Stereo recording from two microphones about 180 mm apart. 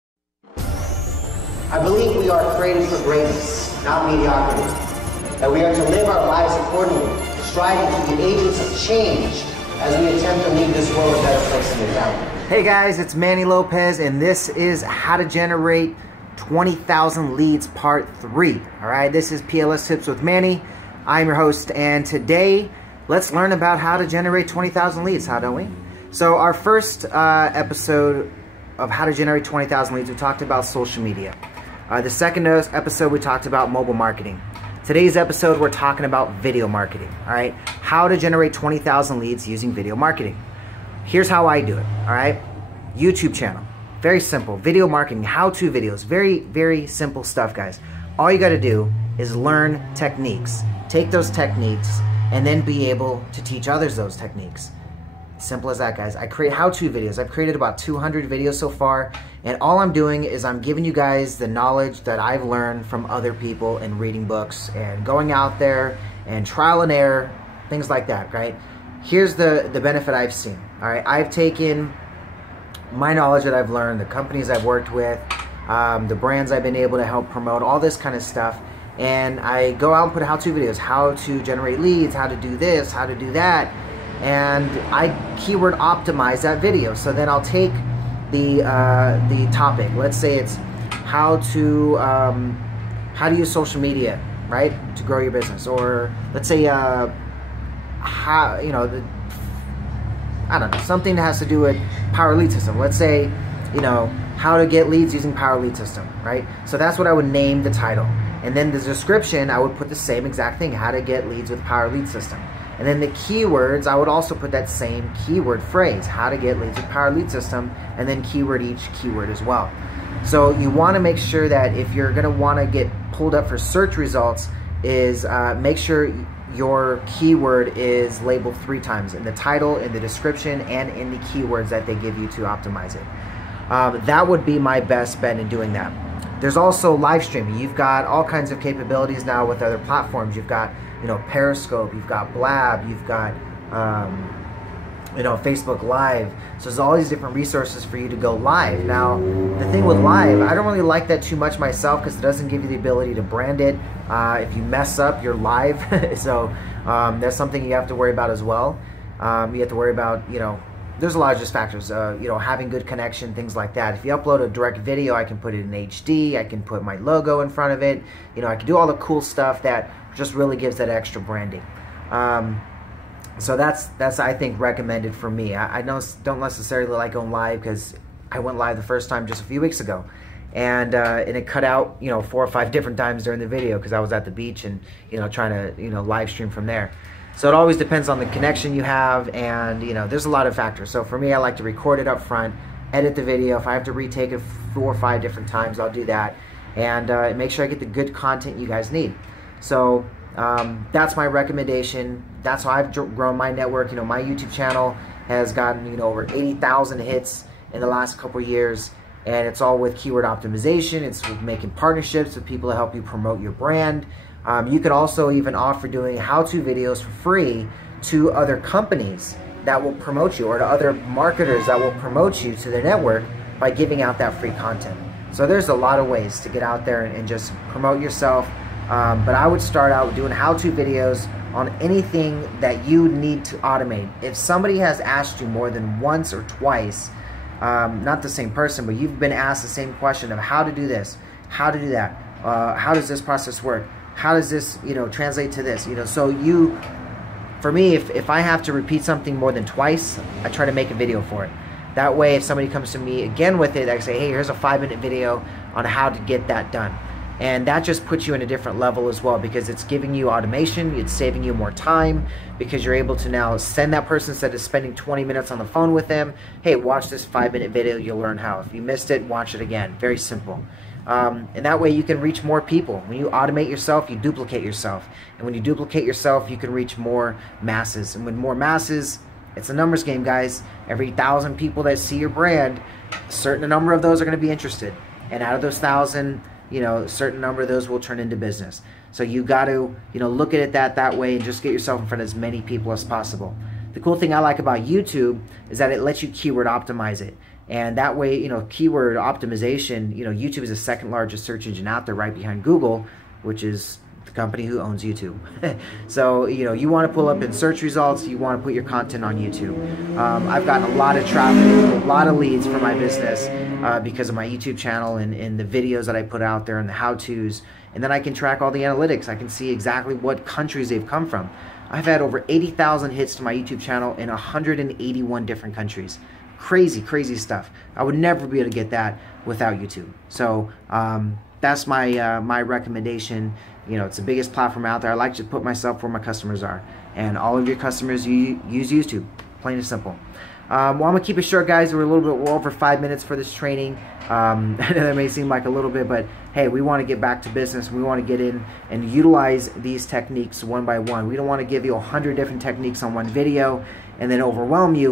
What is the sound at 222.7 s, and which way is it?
Speech, 10° right (ahead or behind).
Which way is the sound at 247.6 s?
5° right (ahead or behind).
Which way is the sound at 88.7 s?
10° right (ahead or behind).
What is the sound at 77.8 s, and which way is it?
Speech, 30° right (ahead or behind).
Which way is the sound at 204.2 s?
25° right (ahead or behind).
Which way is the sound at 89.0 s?
25° right (ahead or behind).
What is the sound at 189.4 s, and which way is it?
Speech, 5° left (ahead or behind).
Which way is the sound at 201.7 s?
25° right (ahead or behind).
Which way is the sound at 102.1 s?
15° right (ahead or behind).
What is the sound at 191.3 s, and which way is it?
Speech, 25° right (ahead or behind).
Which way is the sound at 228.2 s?
15° right (ahead or behind).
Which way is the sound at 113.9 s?
20° right (ahead or behind).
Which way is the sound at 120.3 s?
25° right (ahead or behind).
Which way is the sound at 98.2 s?
20° right (ahead or behind).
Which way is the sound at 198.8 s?
25° right (ahead or behind).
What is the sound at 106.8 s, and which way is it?
Speech, 10° right (ahead or behind).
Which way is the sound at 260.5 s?
10° right (ahead or behind).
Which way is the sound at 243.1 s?
20° right (ahead or behind).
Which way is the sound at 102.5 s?
25° right (ahead or behind).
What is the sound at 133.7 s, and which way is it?
Speech, 5° right (ahead or behind).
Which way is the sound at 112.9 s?
25° right (ahead or behind).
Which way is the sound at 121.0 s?
25° right (ahead or behind).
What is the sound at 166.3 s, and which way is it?
Speech, 10° right (ahead or behind).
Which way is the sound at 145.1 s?
20° right (ahead or behind).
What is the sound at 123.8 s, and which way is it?
Speech, 10° right (ahead or behind).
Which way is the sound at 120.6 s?
10° right (ahead or behind).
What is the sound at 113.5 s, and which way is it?
Speech, 10° right (ahead or behind).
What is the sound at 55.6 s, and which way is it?
A man's voice, 30° right (ahead or behind).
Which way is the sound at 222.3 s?
25° right (ahead or behind).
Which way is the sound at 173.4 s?
5° right (ahead or behind).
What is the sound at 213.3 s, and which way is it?
Speech, 20° right (ahead or behind).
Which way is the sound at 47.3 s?
15° right (ahead or behind).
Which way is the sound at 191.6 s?
15° right (ahead or behind).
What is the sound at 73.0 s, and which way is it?
Speech, 15° right (ahead or behind).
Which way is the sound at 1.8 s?
Centre (ahead or behind).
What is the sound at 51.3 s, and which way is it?
Speech, 25° right (ahead or behind).